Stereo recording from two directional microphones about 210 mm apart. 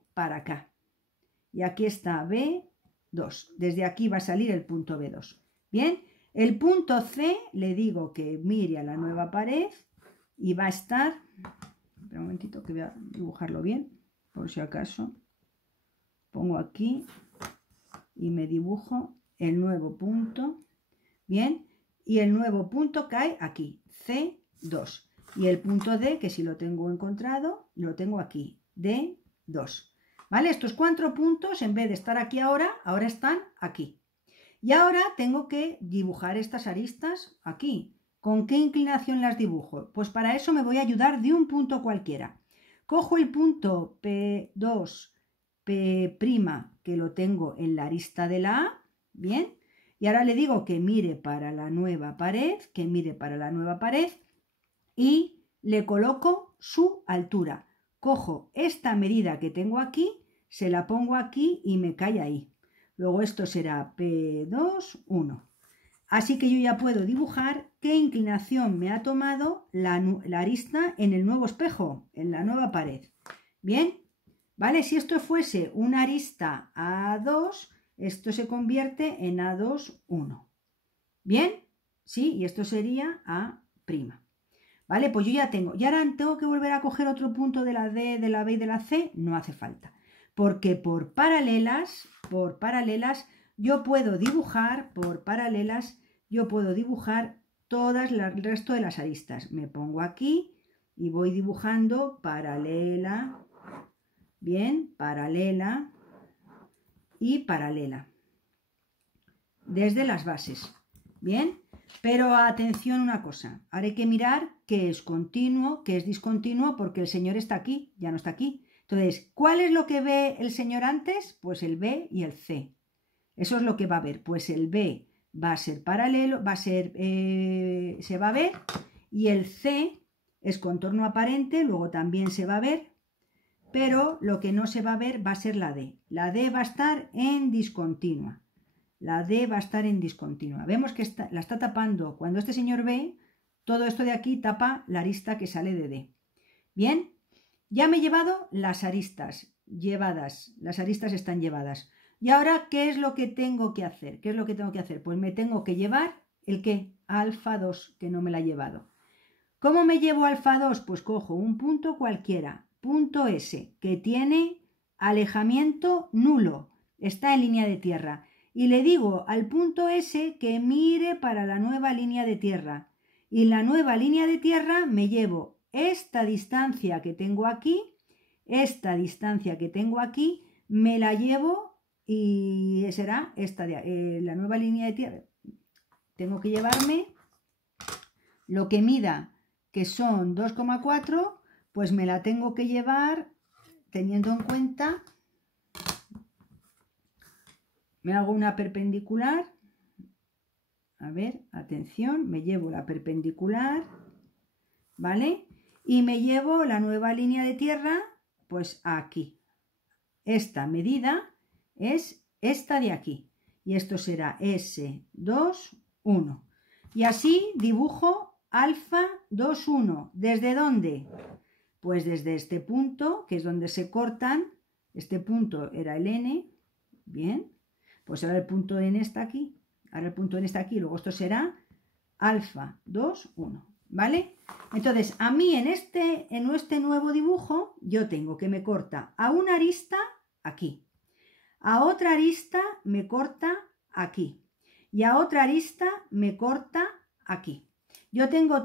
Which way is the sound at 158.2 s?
40° left (ahead or behind).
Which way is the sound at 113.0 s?
45° left (ahead or behind).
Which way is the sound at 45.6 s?
40° left (ahead or behind).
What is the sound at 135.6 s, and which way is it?
Speech, 40° left (ahead or behind).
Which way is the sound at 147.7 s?
45° left (ahead or behind).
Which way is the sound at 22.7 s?
45° left (ahead or behind).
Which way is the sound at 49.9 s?
40° left (ahead or behind).